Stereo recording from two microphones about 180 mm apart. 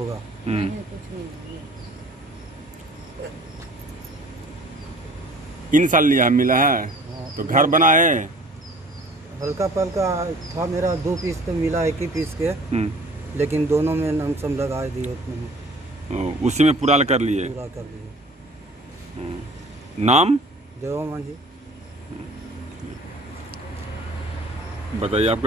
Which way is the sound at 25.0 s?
35° right (ahead or behind).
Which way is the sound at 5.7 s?
45° right (ahead or behind).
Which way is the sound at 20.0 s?
40° right (ahead or behind).